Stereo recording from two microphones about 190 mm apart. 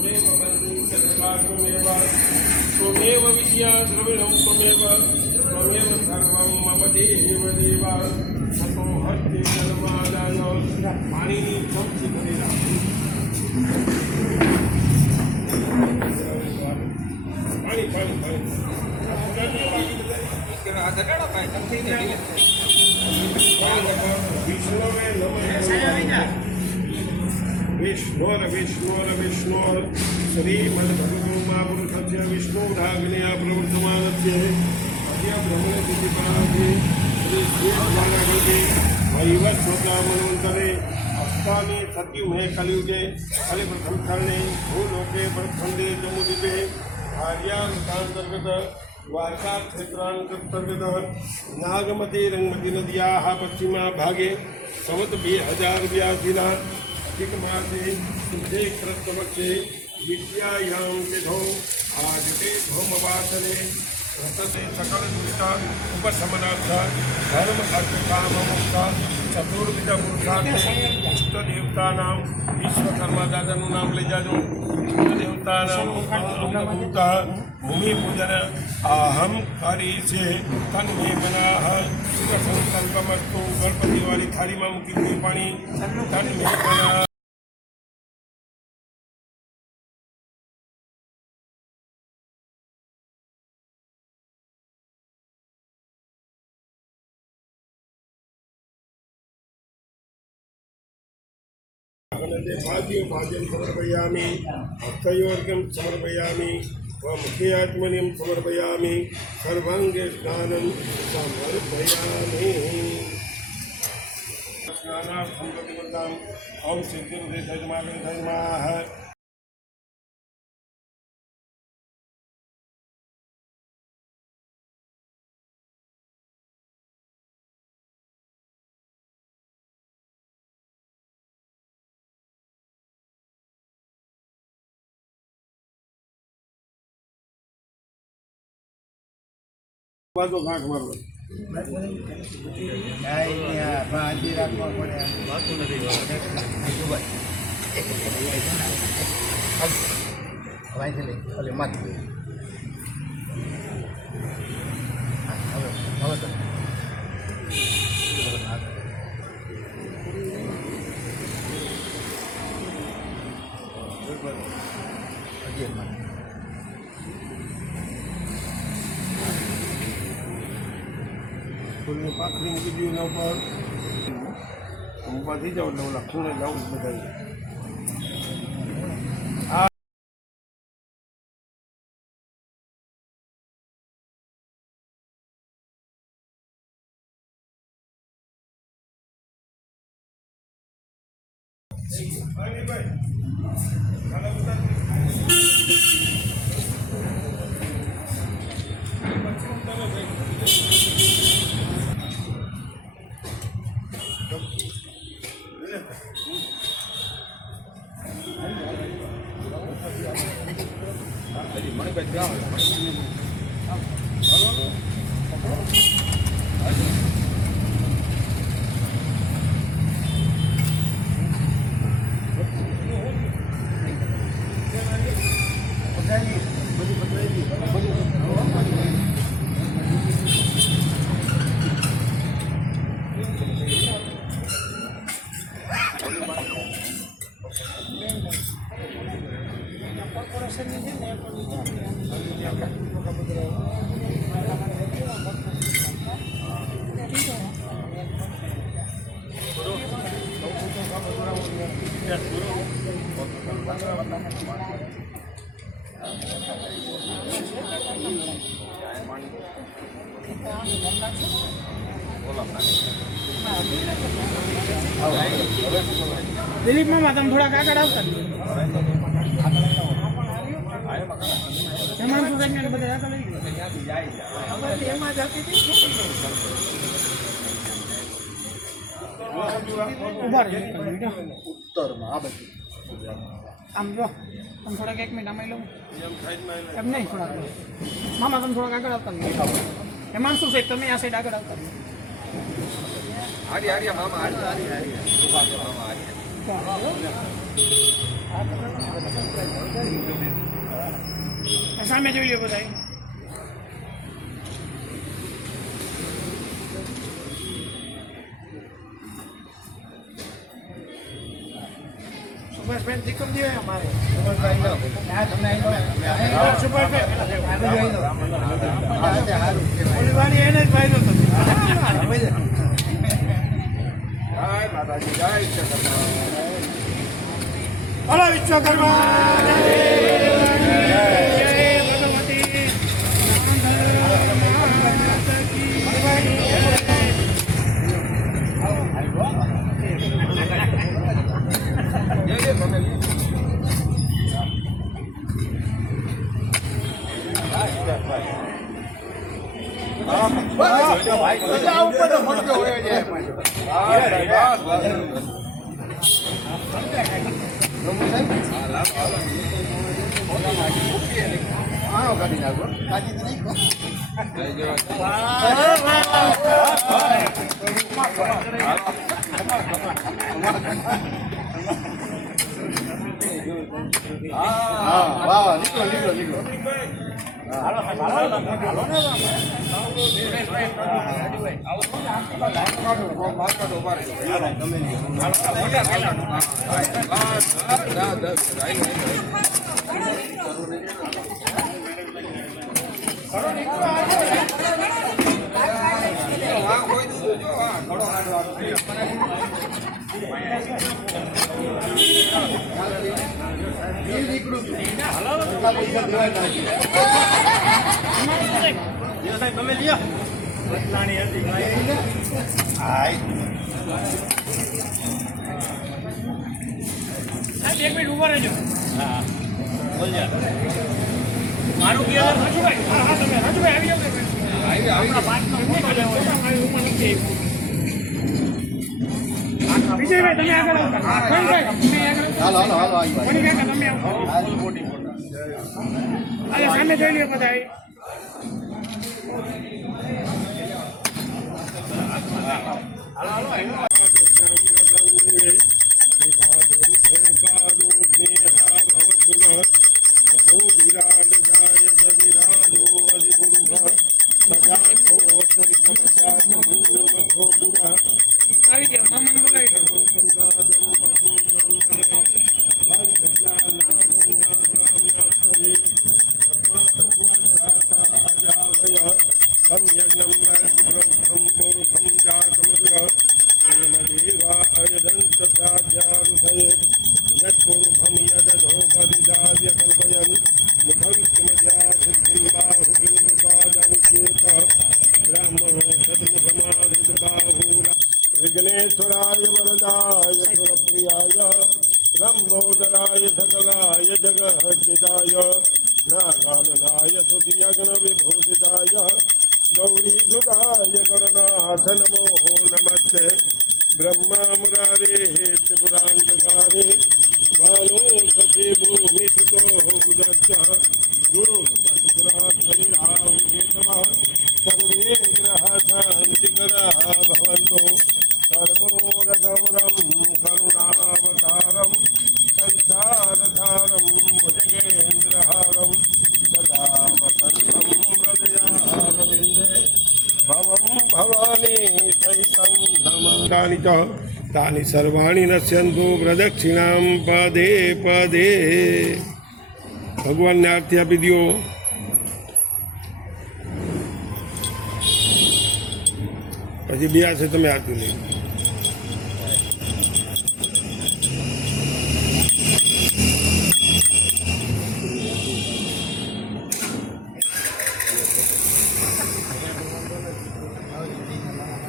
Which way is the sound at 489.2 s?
30° left (ahead or behind).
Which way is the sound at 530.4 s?
Centre (ahead or behind).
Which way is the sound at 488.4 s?
20° left (ahead or behind).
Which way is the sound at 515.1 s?
25° left (ahead or behind).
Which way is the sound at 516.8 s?
25° left (ahead or behind).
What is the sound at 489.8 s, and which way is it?
Music, 30° left (ahead or behind).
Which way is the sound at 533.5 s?
70° right (ahead or behind).